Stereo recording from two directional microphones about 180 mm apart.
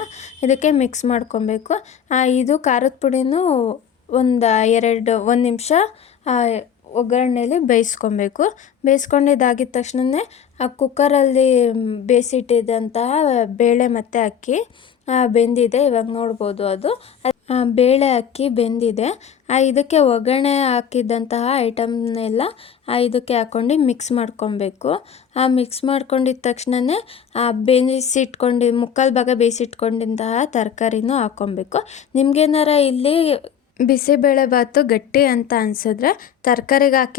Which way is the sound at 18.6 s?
35° left (ahead or behind).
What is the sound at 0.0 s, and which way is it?
Speech, 40° left (ahead or behind).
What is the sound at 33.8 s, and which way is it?
A woman's voice, 55° left (ahead or behind).